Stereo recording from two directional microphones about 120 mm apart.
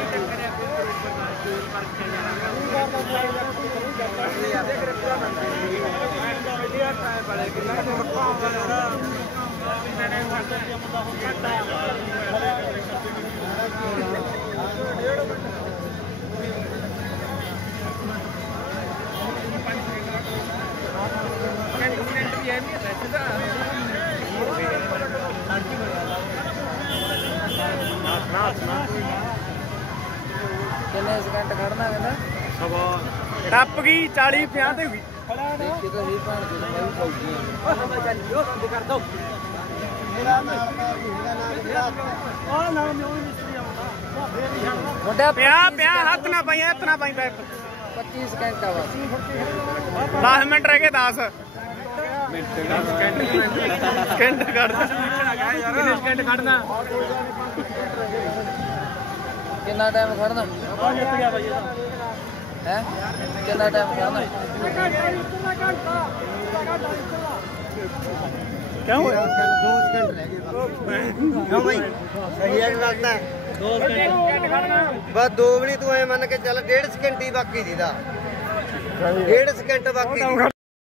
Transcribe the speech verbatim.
किन्ने सेकंड खड़ना कहना सवा टप गई चाली पंजाह ते हुई हथ ना पाई हथ ना पाई पच्चीस सेकंड दस मिनट रह गए दस सेकंड खड़ना कितना टाइम खड़ना है कितना टाइम खड़ना क्या हुआ दो सेकंड रह गए क्यों भाई सही है लगता है दो सेकंड खड़ना बस दो भी तू ऐ मान के चल डेढ़ सेकंड ही बाकी थी दा डेढ़ सेकंड बाकी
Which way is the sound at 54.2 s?
10° left (ahead or behind).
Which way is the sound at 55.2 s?
5° right (ahead or behind).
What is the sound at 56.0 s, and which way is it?
Speech, 35° left (ahead or behind).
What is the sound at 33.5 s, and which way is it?
Speech, 15° left (ahead or behind).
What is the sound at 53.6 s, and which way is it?
Speech, 10° right (ahead or behind).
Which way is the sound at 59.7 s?
10° left (ahead or behind).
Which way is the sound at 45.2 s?
15° left (ahead or behind).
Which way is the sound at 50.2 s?
15° left (ahead or behind).